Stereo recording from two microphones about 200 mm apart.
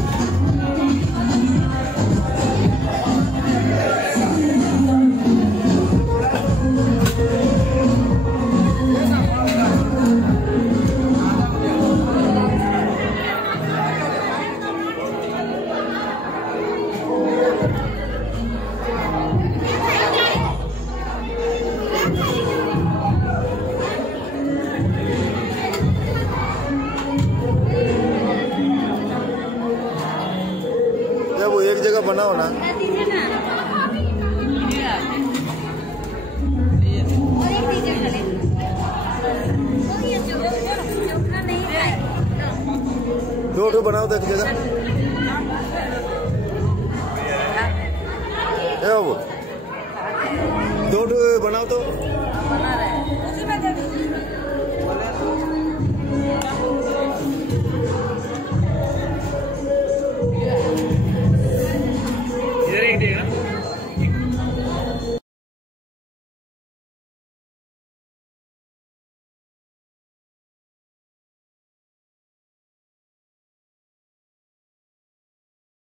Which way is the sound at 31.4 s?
20° right (ahead or behind).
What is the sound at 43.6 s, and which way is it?
A man's voice, 20° right (ahead or behind).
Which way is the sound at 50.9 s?
40° right (ahead or behind).